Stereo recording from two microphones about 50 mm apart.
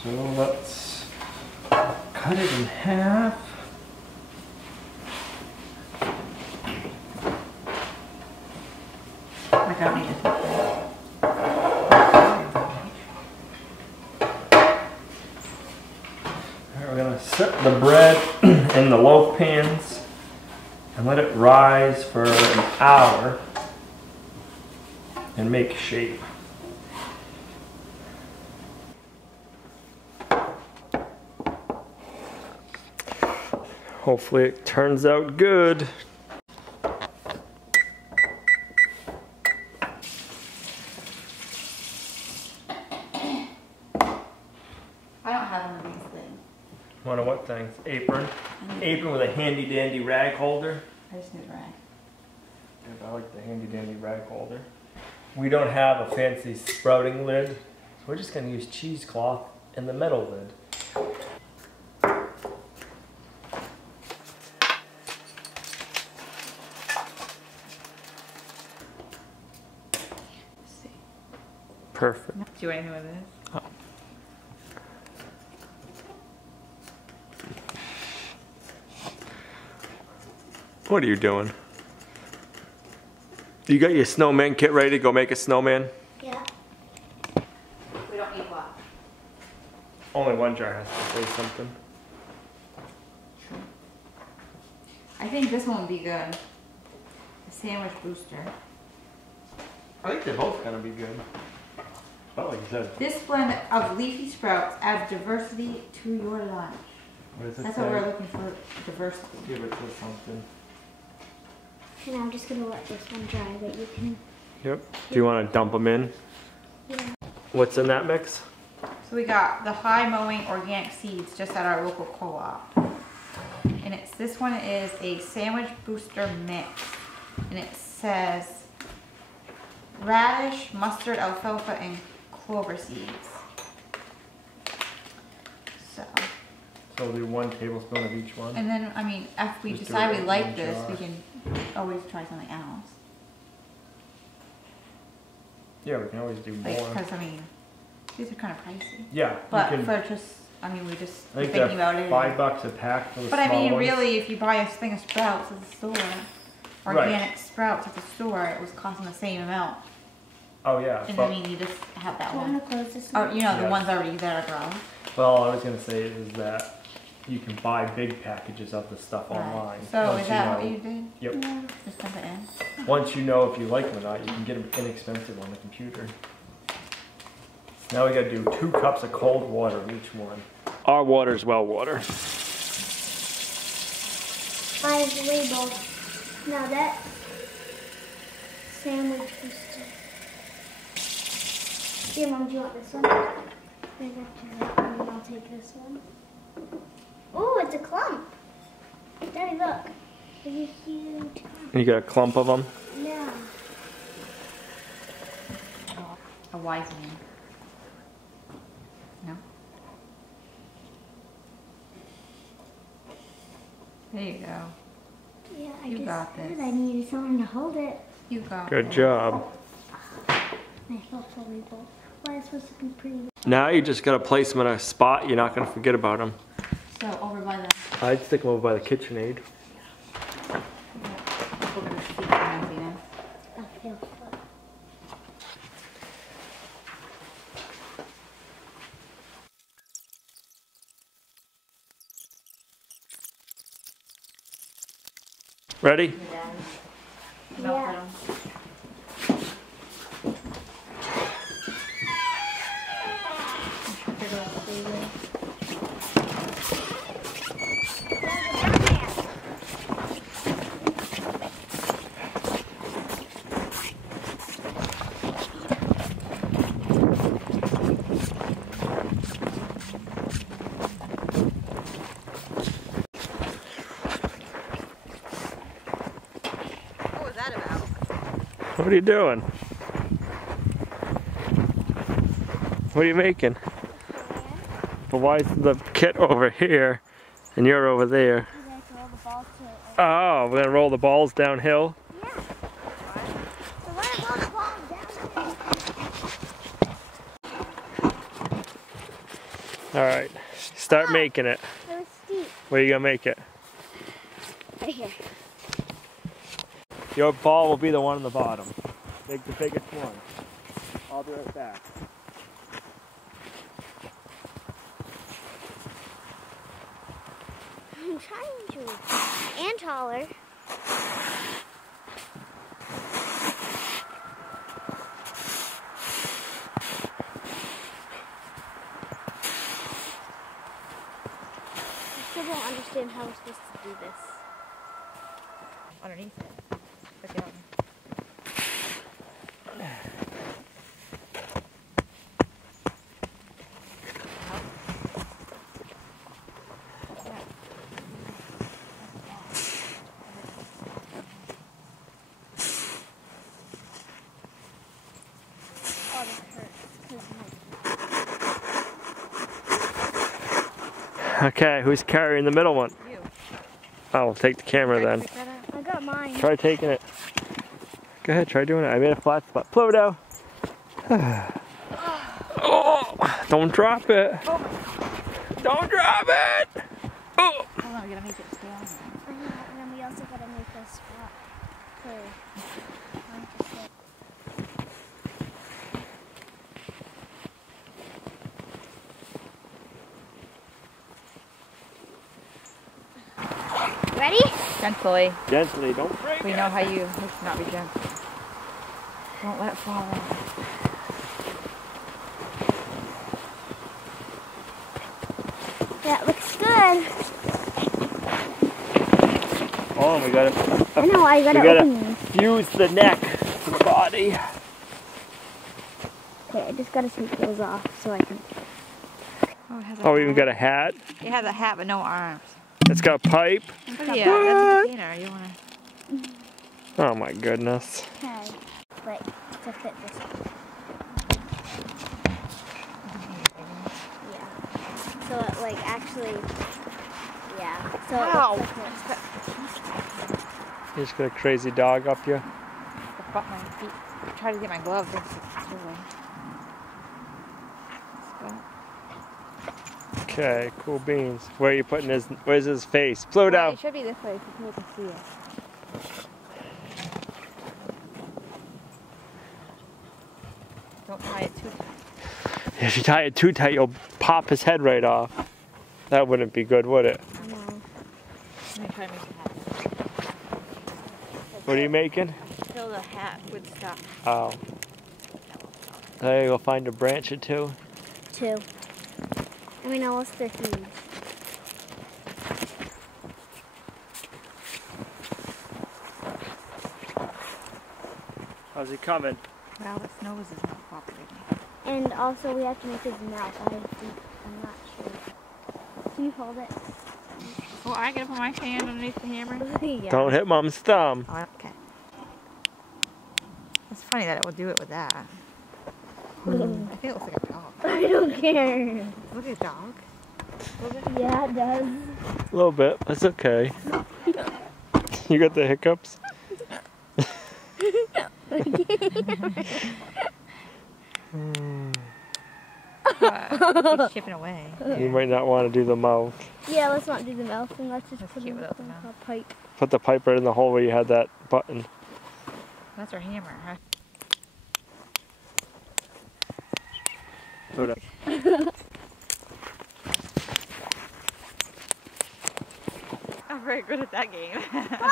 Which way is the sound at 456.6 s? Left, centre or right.
Centre.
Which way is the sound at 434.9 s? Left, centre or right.
Right.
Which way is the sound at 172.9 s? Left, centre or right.
Left.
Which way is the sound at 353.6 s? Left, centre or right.
Left.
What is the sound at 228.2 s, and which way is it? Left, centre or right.
A woman's voice, left.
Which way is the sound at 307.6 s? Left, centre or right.
Left.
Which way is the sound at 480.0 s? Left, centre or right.
Right.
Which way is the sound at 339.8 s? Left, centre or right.
Left.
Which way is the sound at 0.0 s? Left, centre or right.
Centre.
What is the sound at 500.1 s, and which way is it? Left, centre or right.
Speech, centre.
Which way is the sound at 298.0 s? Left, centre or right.
Centre.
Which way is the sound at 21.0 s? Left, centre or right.
Centre.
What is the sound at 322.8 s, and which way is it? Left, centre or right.
Vehicle, left.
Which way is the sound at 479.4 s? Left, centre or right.
Right.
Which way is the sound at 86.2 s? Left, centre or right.
Centre.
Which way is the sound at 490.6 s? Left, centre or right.
Right.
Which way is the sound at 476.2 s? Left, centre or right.
Left.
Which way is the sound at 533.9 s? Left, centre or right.
Centre.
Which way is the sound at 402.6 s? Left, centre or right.
Left.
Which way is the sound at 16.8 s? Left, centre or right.
Centre.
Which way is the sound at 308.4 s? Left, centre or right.
Left.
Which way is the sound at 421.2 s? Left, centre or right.
Right.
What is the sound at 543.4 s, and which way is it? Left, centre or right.
Speech, left.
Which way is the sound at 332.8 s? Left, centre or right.
Centre.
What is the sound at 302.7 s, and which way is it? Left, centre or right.
Speech, centre.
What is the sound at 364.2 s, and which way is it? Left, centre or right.
Speech, left.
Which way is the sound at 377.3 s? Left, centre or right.
Left.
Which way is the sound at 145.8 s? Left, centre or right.
Left.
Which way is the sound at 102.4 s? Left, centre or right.
Left.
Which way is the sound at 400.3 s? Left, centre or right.
Left.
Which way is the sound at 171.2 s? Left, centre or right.
Left.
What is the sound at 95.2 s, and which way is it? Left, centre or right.
A woman's voice, left.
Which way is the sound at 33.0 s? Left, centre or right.
Left.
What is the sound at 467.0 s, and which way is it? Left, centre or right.
Speech, left.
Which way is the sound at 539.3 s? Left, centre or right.
Left.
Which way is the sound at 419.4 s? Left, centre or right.
Left.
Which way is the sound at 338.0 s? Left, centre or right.
Left.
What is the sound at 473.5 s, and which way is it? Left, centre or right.
Speech, right.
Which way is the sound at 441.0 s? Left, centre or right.
Centre.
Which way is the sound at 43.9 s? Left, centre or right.
Left.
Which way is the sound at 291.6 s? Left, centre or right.
Right.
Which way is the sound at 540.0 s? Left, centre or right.
Centre.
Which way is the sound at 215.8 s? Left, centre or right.
Centre.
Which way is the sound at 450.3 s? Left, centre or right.
Centre.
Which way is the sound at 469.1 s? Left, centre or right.
Centre.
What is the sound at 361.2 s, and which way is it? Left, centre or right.
Speech, left.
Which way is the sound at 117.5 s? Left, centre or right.
Centre.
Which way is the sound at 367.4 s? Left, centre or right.
Left.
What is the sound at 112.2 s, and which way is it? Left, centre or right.
A woman's voice, right.